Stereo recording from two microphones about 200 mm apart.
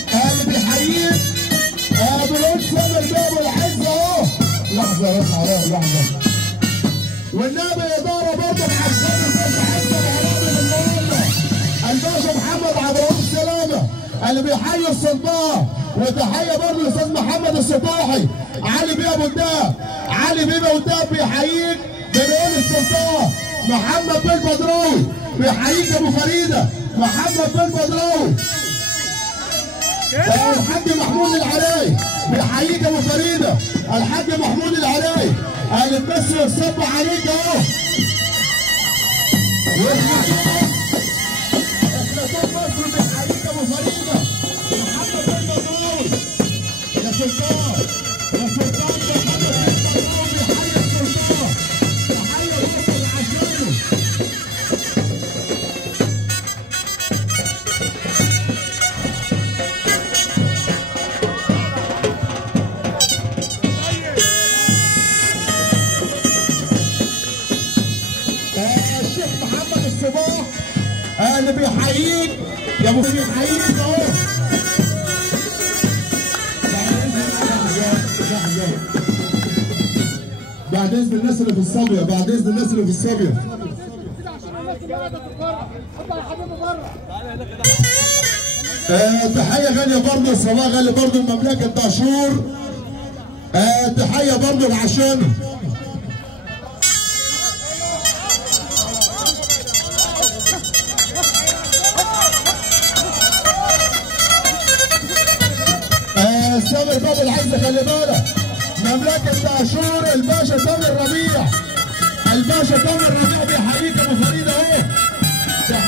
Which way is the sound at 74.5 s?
40° right (ahead or behind).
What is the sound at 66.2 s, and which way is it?
Bagpipes, 40° left (ahead or behind).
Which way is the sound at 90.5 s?
60° left (ahead or behind).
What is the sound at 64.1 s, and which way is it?
Music, 40° left (ahead or behind).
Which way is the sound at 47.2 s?
50° right (ahead or behind).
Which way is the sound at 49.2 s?
50° left (ahead or behind).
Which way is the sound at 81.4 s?
50° left (ahead or behind).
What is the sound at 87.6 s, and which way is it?
Music, 70° left (ahead or behind).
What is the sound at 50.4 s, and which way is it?
Music, 50° right (ahead or behind).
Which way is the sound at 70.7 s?
35° right (ahead or behind).